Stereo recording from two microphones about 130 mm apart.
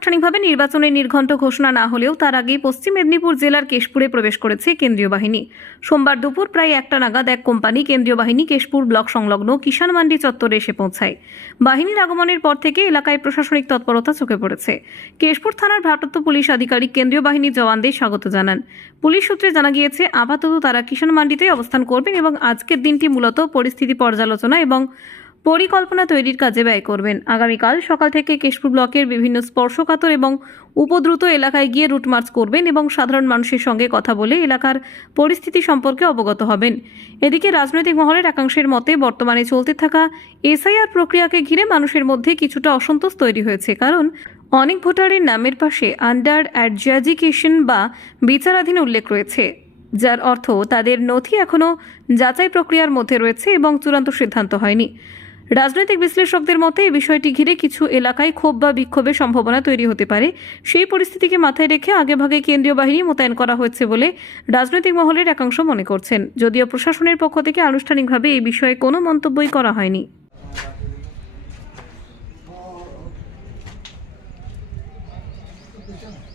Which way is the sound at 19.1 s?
25° left (ahead or behind).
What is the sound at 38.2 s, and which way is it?
Speech, 25° left (ahead or behind).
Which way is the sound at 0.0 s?
20° left (ahead or behind).